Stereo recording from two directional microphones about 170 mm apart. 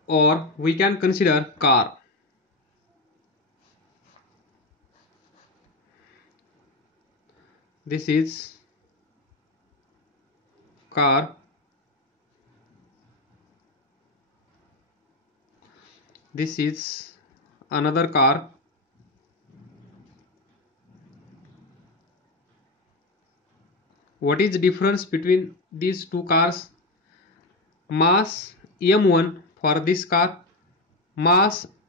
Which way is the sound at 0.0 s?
75° left (ahead or behind).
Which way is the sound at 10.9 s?
70° left (ahead or behind).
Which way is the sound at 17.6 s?
75° left (ahead or behind).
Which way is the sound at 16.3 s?
60° left (ahead or behind).